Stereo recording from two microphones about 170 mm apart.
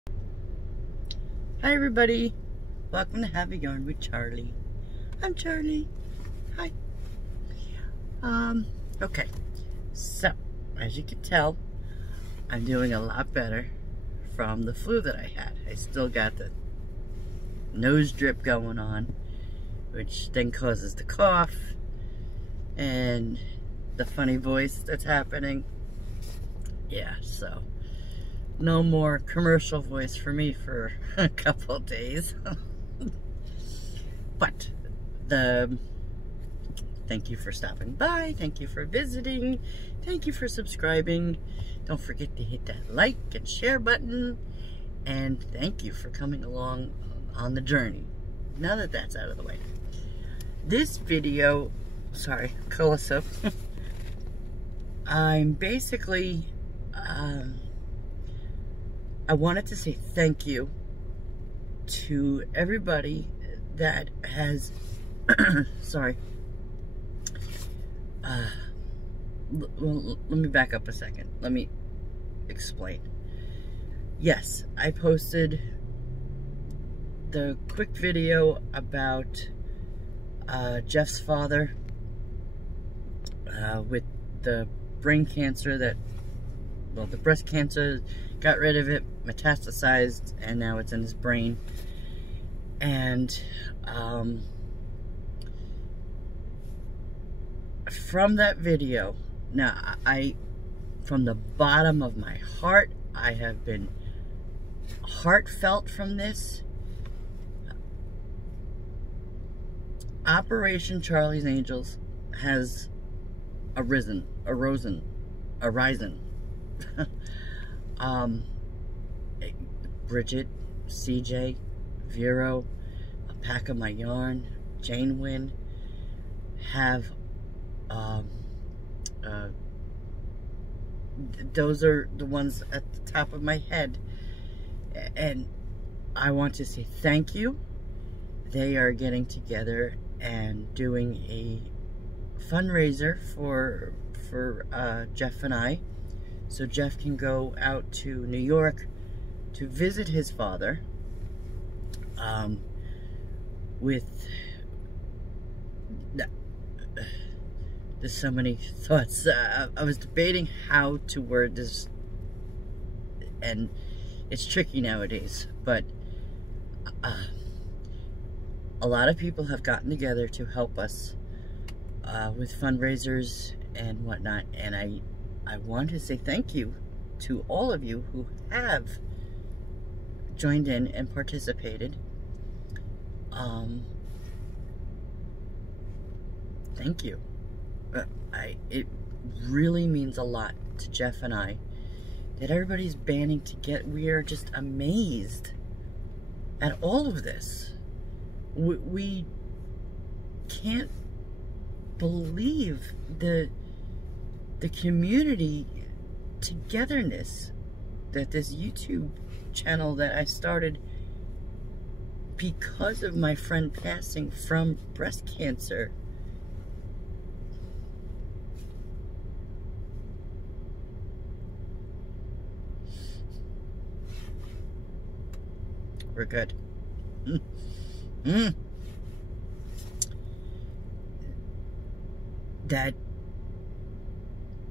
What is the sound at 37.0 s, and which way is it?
Speech, 15° right (ahead or behind).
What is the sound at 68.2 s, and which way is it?
Gasp, 15° right (ahead or behind).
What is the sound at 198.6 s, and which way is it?
Speech, 25° right (ahead or behind).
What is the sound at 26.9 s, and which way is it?
Speech, 15° right (ahead or behind).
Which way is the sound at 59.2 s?
15° right (ahead or behind).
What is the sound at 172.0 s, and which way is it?
Speech, 20° right (ahead or behind).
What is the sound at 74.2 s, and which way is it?
Speech, 15° right (ahead or behind).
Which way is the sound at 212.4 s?
20° right (ahead or behind).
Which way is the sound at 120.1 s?
20° right (ahead or behind).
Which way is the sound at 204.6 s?
20° right (ahead or behind).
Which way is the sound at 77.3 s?
20° right (ahead or behind).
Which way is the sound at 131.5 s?
20° right (ahead or behind).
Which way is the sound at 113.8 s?
20° right (ahead or behind).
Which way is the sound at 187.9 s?
20° right (ahead or behind).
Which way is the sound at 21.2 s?
10° right (ahead or behind).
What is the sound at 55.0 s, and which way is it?
Speech, 15° right (ahead or behind).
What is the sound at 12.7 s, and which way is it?
Speech, 15° right (ahead or behind).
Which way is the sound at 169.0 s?
20° right (ahead or behind).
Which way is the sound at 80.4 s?
15° right (ahead or behind).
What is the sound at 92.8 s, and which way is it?
Speech, 20° right (ahead or behind).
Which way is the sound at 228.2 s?
20° right (ahead or behind).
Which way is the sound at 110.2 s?
20° right (ahead or behind).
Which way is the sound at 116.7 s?
20° right (ahead or behind).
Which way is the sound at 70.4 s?
15° right (ahead or behind).